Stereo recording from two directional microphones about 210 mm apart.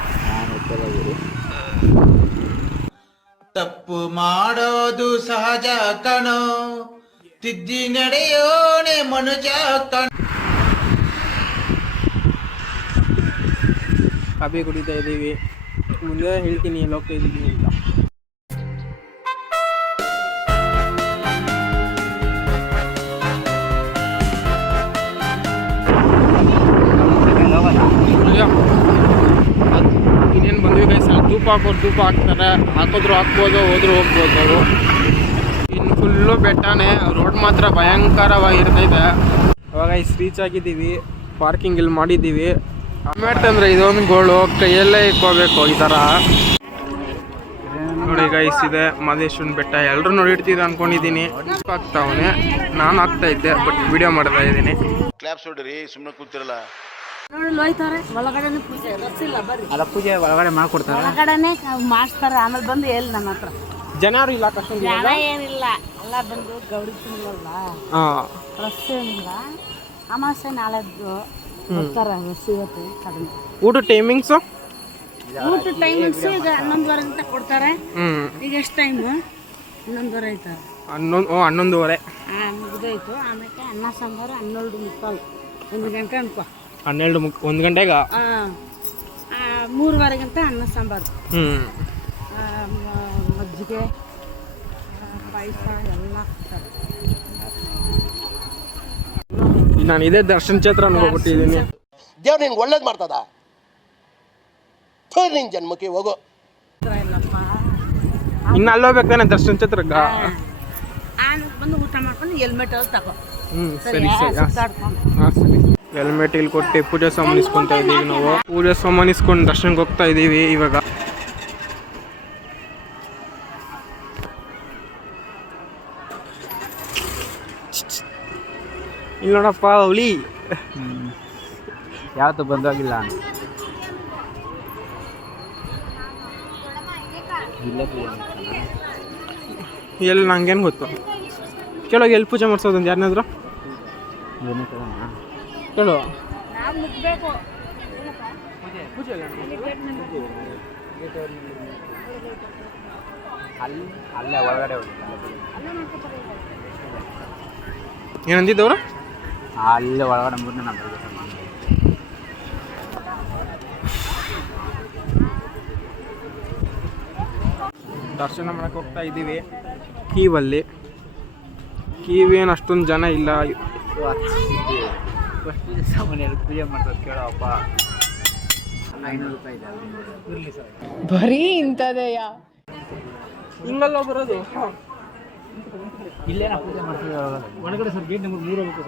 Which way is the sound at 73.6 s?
5° right (ahead or behind).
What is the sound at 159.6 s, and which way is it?
Speech, 10° left (ahead or behind).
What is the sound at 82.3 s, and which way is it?
Speech, 45° left (ahead or behind).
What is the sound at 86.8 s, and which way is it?
Speech, 30° left (ahead or behind).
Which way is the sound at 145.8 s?
25° left (ahead or behind).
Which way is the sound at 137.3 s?
5° left (ahead or behind).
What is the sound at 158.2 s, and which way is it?
A man's voice, centre (ahead or behind).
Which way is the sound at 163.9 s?
Centre (ahead or behind).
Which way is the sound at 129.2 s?
5° left (ahead or behind).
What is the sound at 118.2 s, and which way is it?
Speech, 10° left (ahead or behind).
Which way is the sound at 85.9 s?
55° left (ahead or behind).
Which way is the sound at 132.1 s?
15° left (ahead or behind).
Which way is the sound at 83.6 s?
30° left (ahead or behind).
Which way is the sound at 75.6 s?
50° left (ahead or behind).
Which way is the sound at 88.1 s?
55° left (ahead or behind).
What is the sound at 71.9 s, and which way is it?
Speech, 30° left (ahead or behind).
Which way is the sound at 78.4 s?
55° left (ahead or behind).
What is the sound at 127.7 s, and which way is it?
Music, centre (ahead or behind).